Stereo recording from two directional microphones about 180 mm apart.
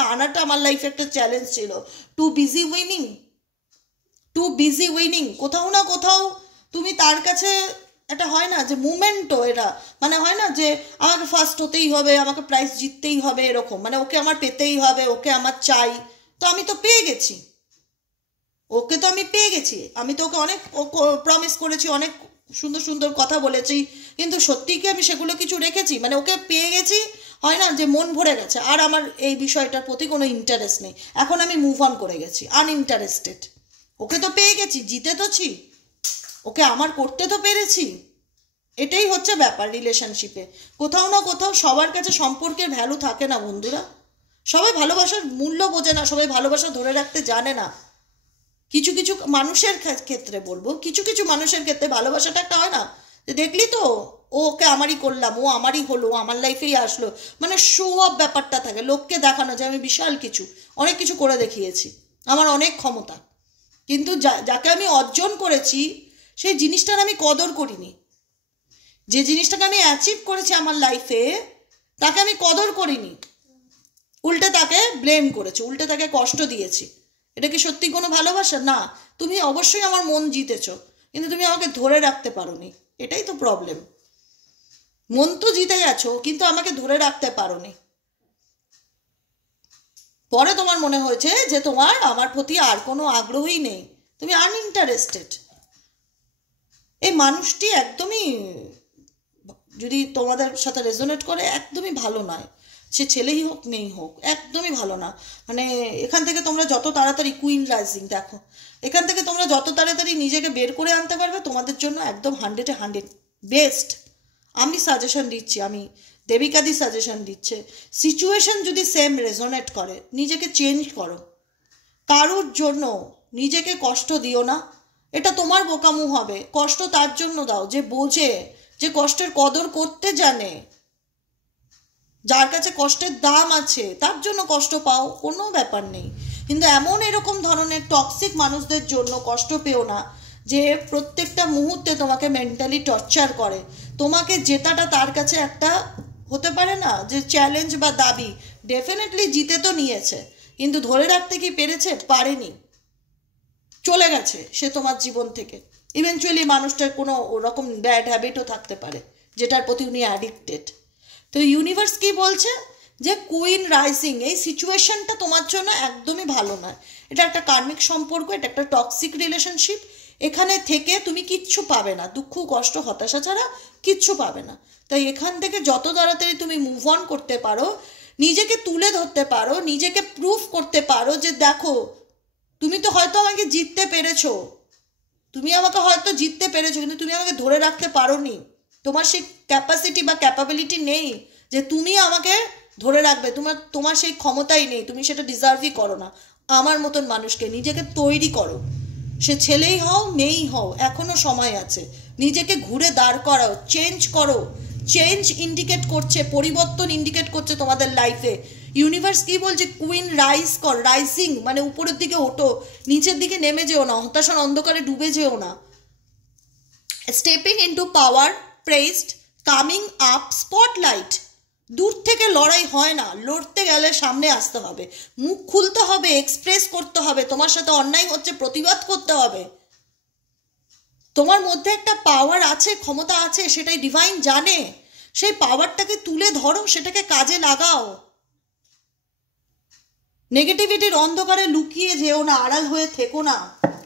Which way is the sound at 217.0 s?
45° left (ahead or behind).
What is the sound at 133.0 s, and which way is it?
A woman's voice, 40° left (ahead or behind).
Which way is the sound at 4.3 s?
40° left (ahead or behind).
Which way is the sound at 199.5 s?
40° left (ahead or behind).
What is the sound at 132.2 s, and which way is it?
A woman's voice, 40° left (ahead or behind).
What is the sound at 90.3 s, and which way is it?
Speech, 40° left (ahead or behind).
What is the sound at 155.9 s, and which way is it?
A woman's voice, 35° left (ahead or behind).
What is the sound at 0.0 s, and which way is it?
A woman's voice, 40° left (ahead or behind).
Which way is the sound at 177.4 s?
40° left (ahead or behind).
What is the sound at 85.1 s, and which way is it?
A woman's voice, 40° left (ahead or behind).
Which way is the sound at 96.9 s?
40° left (ahead or behind).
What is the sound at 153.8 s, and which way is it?
A woman's voice, 40° left (ahead or behind).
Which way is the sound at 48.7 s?
40° left (ahead or behind).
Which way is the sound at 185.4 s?
40° left (ahead or behind).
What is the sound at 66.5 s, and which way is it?
A woman's voice, 40° left (ahead or behind).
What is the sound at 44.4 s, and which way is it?
A woman's voice, 40° left (ahead or behind).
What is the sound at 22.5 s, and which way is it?
Speech, 40° left (ahead or behind).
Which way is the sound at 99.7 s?
40° left (ahead or behind).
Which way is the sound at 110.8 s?
40° left (ahead or behind).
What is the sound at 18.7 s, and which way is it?
A woman's voice, 35° left (ahead or behind).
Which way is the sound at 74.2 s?
40° left (ahead or behind).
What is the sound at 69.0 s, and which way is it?
A woman's voice, 40° left (ahead or behind).